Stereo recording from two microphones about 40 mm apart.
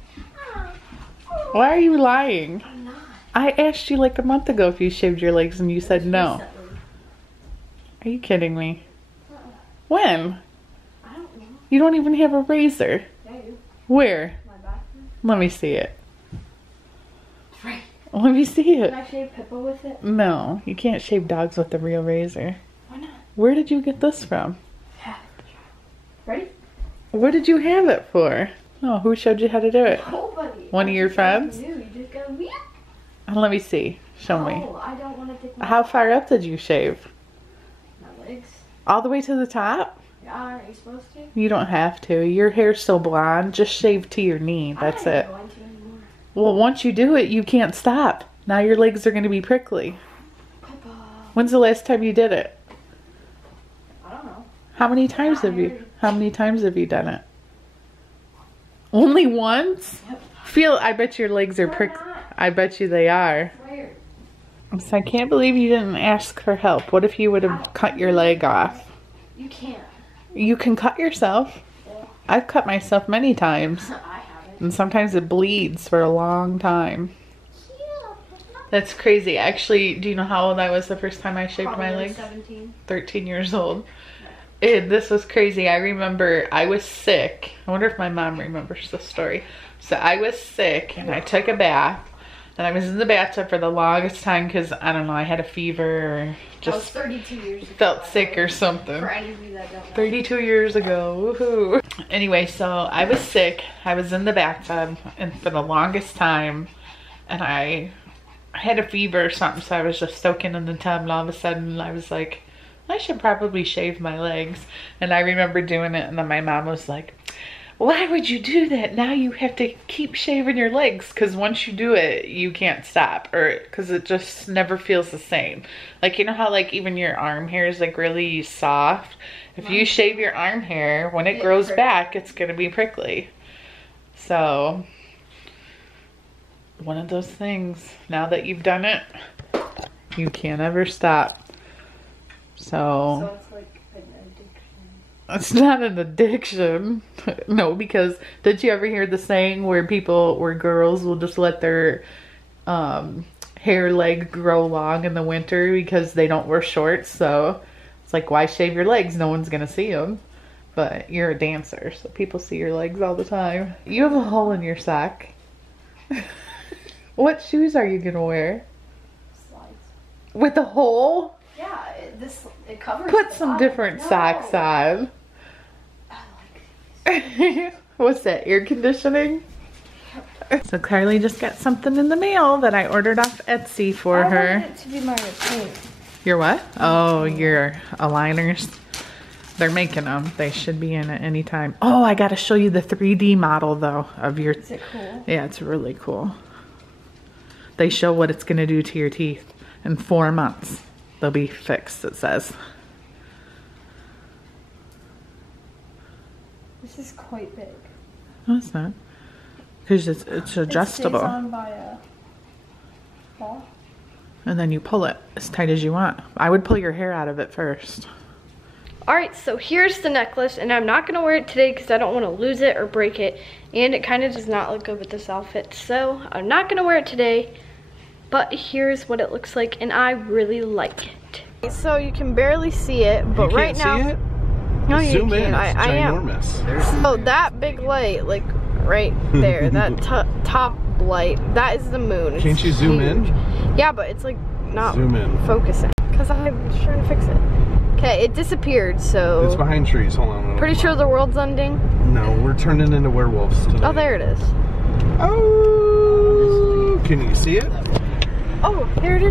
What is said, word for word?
Why are you lying? I'm not. I asked you like a month ago if you shaved your legs and you said no. Are you kidding me? Uh-uh. When? I don't know. You don't even have a razor. Yeah, I do. Where? My bathroom. Let me see it. Right. Let me see it. Can I shave Pippa with it? No, you can't shave dogs with a real razor. Why not? Where did you get this from? Yeah. Ready? What did you have it for? Oh, who showed you how to do it? Nobody. One of your friends? You. You just go, yeah. Let me see. Show no, me. I don't want to take my How far up did you shave? My legs. All the way to the top? Yeah, aren't you supposed to? You don't have to. Your hair's so blonde. Just shave to your knee. That's it. I don't want to anymore. Well, once you do it, you can't stop. Now your legs are going to be prickly. Papa. When's the last time you did it? I don't know. How many times have you? How many times have you done it? Only once? Yep. Feel. I bet your legs are prickly. I bet you they are. Where? So I can't believe you didn't ask for help. What if you would have cut your leg off? You can't. You can cut yourself. Yeah. I've cut myself many times. I haven't. And sometimes it bleeds for a long time. Yeah. That's crazy. Actually, do you know how old I was the first time I shaved Probably my legs? seventeen. thirteen years old. It, this was crazy. I remember I was sick. I wonder if my mom remembers the story. So I was sick and I took a bath. And I was in the bathtub for the longest time because, I don't know, I had a fever or just I was thirty-two years ago, felt sick or something. For any of you that don't know. thirty-two years ago, woohoo. Anyway, so I was sick. I was in the bathtub and for the longest time. And I had a fever or something, so I was just soaking in the tub. And all of a sudden, I was like, I should probably shave my legs. And I remember doing it, and then my mom was like, why would you do that? Now you have to keep shaving your legs because once you do it, you can't stop, or because it just never feels the same. Like, you know how like even your arm hair is like really soft? If you shave your arm hair, when it grows back, it's going to be prickly. So, one of those things. Now that you've done it, you can't ever stop. So, so it's like an addiction. It's not an addiction. No, because did you ever hear the saying where people, where girls will just let their um, hair leg grow long in the winter because they don't wear shorts? So it's like, why shave your legs? No one's gonna see them. But you're a dancer, so people see your legs all the time. You have a hole in your sock. What shoes are you gonna wear? Slides. With a hole? Yeah, it, this it covers. Put some bottom. different no. socks on. I like these. What's that? Air conditioning? Yep. So Carly just got something in the mail that I ordered off Etsy for I her. I wanted it to be my paint. Your what? Oh, your aligners. They're making them. They should be in at any time. Oh, I got to show you the three D model though of your. Is it cool? Yeah, it's really cool. They show what it's going to do to your teeth in four months. They'll be fixed, it says. This is quite big. No, it's not. Because it's, it's adjustable. It stays on by a ball. And then you pull it as tight as you want. I would pull your hair out of it first. Alright, so here's the necklace, and I'm not going to wear it today because I don't want to lose it or break it. And it kind of does not look good with this outfit, so I'm not going to wear it today. But here's what it looks like, and I really like it. So you can barely see it, but you right now... See it? No, you Zoom can't. In, I, I am. So that big light, like right there, that top light, that is the moon. It's Can't you zoom huge. in? Yeah, but it's like not zoom in. focusing. Because I'm trying to fix it. Okay, it disappeared, so... It's behind trees, hold on. Pretty sure the world's ending? No, we're turning into werewolves today. Oh, there it is. Oh! Can you see it? Oh, there it is.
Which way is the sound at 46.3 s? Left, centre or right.
Centre.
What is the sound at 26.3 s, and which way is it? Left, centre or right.
Speech, centre.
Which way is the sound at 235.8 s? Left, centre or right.
Centre.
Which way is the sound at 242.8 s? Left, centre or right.
Centre.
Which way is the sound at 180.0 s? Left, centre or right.
Centre.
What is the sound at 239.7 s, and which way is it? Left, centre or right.
Speech, centre.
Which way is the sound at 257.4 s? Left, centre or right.
Left.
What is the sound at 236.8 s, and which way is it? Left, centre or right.
Speech, centre.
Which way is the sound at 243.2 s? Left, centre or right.
Centre.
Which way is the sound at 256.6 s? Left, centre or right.
Left.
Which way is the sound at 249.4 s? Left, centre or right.
Left.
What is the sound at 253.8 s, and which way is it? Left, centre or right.
Speech, centre.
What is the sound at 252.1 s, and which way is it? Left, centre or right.
Speech, centre.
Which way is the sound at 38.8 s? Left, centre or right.
Centre.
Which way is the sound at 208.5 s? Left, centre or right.
Centre.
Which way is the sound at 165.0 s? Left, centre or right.
Centre.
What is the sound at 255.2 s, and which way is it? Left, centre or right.
Speech, left.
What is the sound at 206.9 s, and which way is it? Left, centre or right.
Speech, centre.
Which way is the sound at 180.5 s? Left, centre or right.
Centre.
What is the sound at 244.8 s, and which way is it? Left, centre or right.
Speech, centre.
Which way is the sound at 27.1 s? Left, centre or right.
Centre.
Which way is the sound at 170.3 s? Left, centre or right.
Right.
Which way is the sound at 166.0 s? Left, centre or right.
Centre.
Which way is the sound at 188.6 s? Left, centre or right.
Centre.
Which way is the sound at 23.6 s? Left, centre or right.
Centre.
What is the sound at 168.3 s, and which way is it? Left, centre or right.
A woman's voice, right.